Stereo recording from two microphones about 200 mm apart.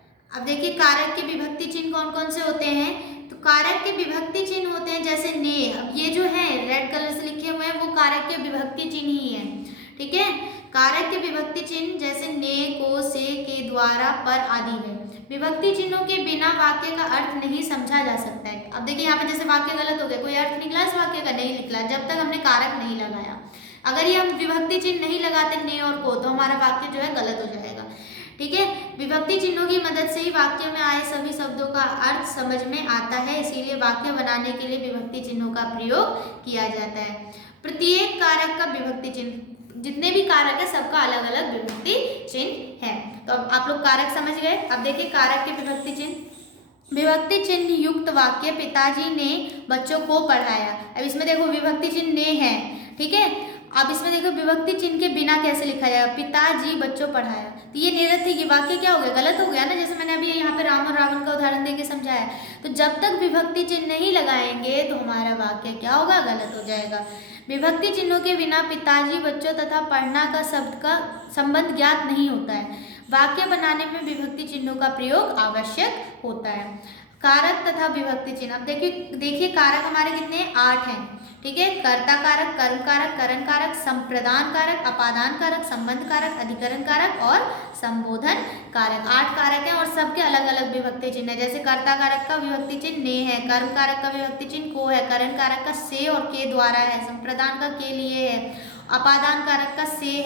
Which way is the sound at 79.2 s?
50° left (ahead or behind).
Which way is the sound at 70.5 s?
55° left (ahead or behind).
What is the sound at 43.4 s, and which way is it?
A woman's voice, 55° left (ahead or behind).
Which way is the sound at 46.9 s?
50° left (ahead or behind).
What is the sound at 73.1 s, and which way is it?
A woman's voice, 50° left (ahead or behind).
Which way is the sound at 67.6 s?
50° left (ahead or behind).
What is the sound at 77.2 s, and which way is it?
A woman's voice, 50° left (ahead or behind).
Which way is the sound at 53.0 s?
50° left (ahead or behind).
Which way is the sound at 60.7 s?
55° left (ahead or behind).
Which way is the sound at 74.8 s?
50° left (ahead or behind).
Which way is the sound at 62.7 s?
50° left (ahead or behind).